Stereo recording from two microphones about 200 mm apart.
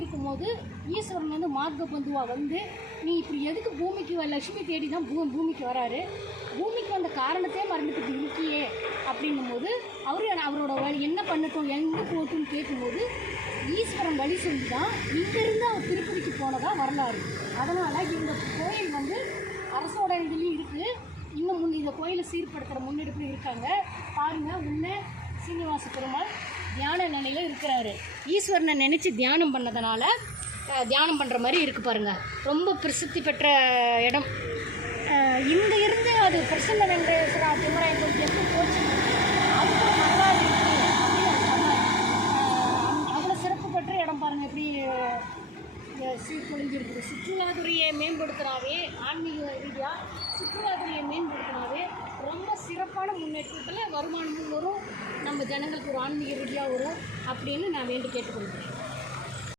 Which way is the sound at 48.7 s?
35° right (ahead or behind).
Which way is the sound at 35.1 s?
65° right (ahead or behind).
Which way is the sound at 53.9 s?
50° right (ahead or behind).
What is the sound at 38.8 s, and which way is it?
Vehicle, 40° right (ahead or behind).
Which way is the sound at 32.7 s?
45° right (ahead or behind).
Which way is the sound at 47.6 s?
75° right (ahead or behind).